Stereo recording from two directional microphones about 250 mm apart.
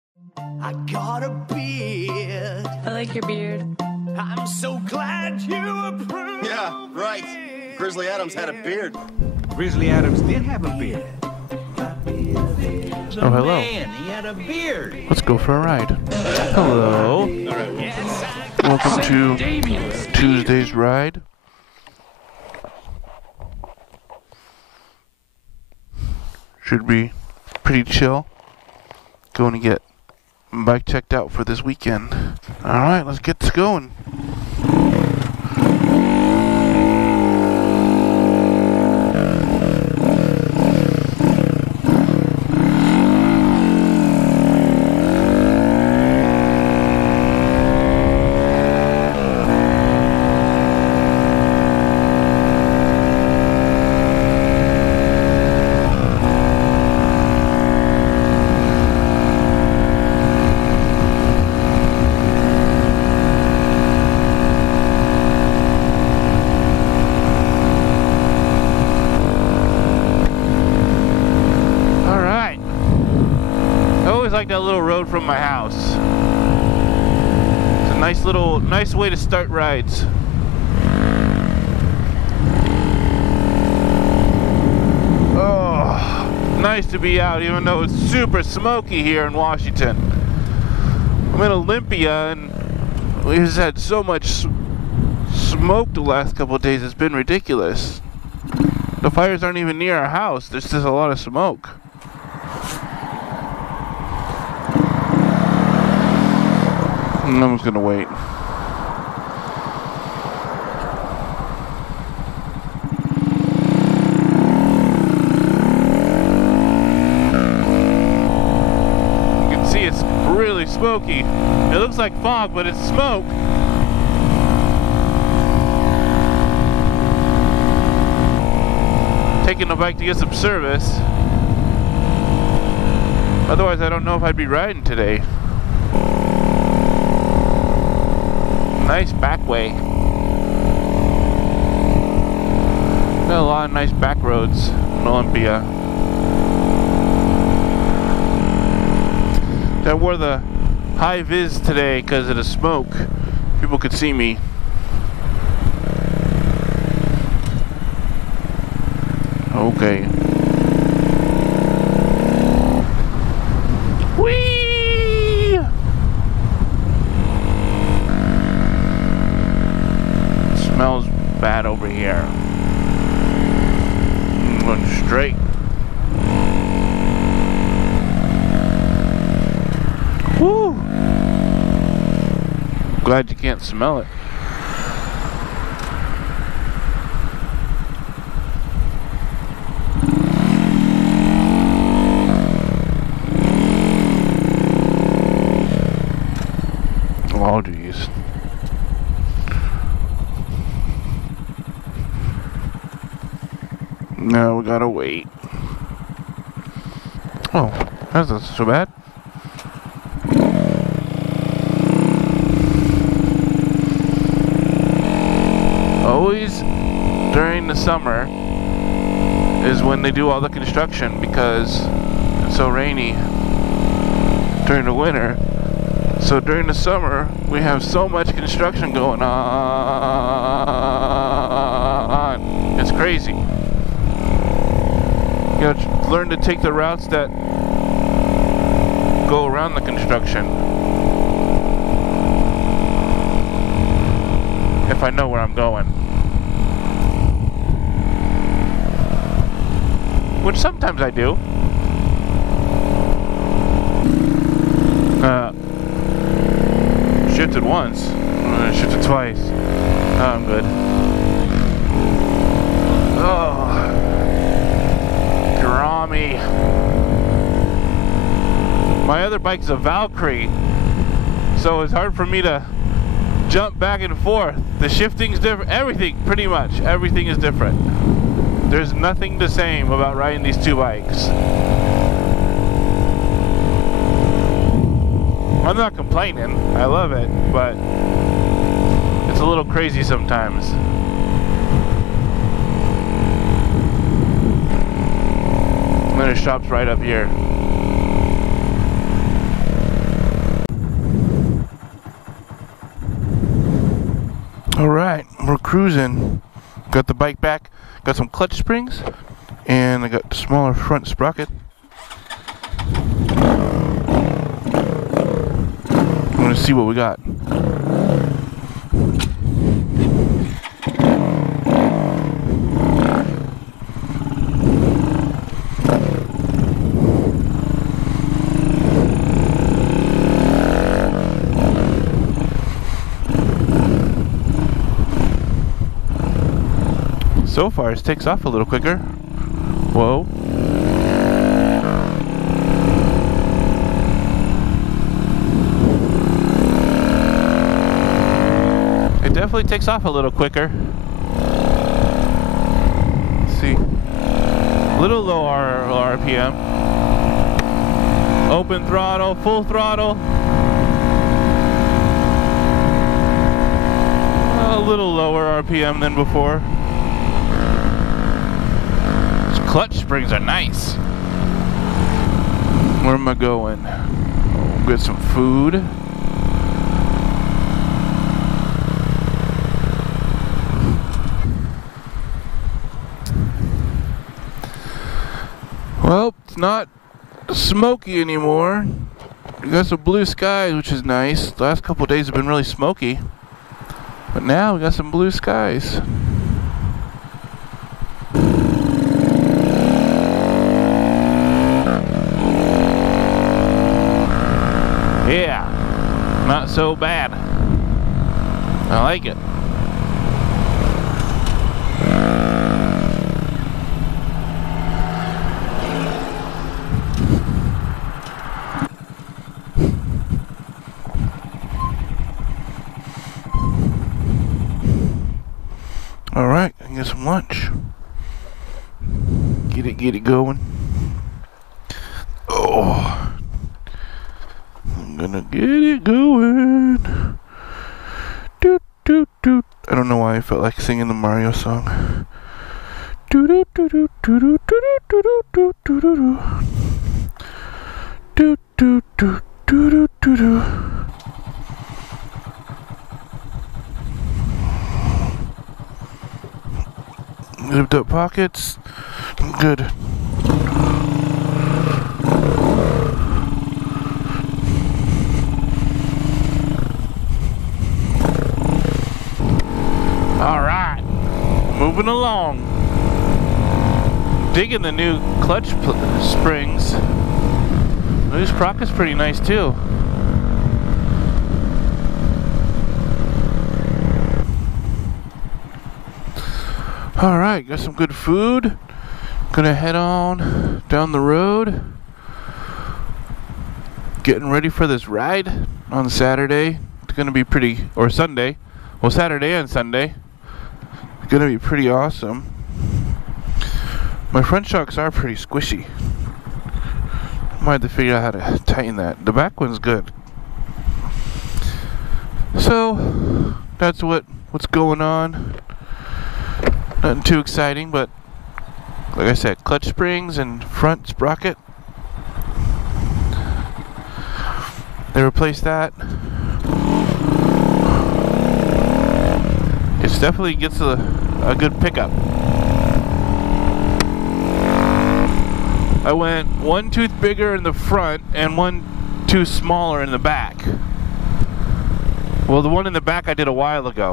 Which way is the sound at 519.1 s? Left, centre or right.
Centre.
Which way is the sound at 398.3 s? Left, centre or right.
Left.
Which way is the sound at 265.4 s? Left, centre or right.
Centre.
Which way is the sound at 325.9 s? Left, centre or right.
Centre.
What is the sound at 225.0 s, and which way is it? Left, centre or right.
Speech, centre.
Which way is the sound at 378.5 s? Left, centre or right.
Centre.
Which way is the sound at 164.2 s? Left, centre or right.
Centre.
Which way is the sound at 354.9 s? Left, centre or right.
Centre.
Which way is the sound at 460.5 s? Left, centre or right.
Centre.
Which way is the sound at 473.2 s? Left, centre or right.
Centre.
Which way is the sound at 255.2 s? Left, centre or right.
Centre.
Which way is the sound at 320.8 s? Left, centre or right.
Centre.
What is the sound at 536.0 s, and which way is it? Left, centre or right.
Speech, centre.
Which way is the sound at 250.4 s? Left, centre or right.
Centre.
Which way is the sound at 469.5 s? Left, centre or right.
Centre.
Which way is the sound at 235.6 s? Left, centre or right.
Centre.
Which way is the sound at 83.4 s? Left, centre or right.
Centre.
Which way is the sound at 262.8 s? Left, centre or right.
Centre.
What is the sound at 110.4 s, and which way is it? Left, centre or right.
Vehicle, centre.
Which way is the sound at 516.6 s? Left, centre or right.
Centre.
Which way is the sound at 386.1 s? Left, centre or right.
Centre.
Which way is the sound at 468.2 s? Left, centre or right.
Centre.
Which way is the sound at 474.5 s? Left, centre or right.
Centre.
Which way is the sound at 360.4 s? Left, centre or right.
Centre.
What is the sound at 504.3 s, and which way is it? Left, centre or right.
Speech, centre.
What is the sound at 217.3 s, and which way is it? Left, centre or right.
Vehicle, centre.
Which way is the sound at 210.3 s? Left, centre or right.
Centre.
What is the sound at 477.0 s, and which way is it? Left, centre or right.
Vehicle, centre.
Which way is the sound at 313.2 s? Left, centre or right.
Centre.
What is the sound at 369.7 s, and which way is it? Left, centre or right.
Speech, centre.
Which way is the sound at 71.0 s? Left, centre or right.
Centre.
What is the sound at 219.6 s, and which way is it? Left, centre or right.
Speech, centre.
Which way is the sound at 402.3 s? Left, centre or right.
Centre.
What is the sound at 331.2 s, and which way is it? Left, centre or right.
Roaring cats, centre.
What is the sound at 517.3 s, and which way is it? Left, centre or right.
Speech, centre.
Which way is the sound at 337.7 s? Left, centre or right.
Centre.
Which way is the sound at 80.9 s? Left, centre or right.
Centre.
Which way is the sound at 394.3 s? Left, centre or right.
Centre.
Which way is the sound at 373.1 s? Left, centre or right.
Centre.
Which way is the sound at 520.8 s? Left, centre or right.
Centre.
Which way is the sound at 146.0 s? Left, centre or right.
Left.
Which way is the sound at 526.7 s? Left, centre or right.
Left.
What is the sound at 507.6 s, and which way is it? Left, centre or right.
Speech, centre.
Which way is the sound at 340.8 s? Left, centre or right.
Centre.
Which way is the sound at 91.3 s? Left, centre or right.
Centre.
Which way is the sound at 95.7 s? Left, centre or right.
Centre.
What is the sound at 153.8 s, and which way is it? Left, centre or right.
Speech, centre.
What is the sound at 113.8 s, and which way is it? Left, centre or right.
Vehicle, centre.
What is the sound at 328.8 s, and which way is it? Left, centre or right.
Vehicle, left.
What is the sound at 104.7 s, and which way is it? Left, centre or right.
Vehicle, centre.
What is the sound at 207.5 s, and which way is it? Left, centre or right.
Speech, centre.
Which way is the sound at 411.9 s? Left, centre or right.
Centre.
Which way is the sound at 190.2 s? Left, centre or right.
Centre.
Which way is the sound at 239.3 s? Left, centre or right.
Centre.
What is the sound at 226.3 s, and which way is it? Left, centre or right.
Speech, centre.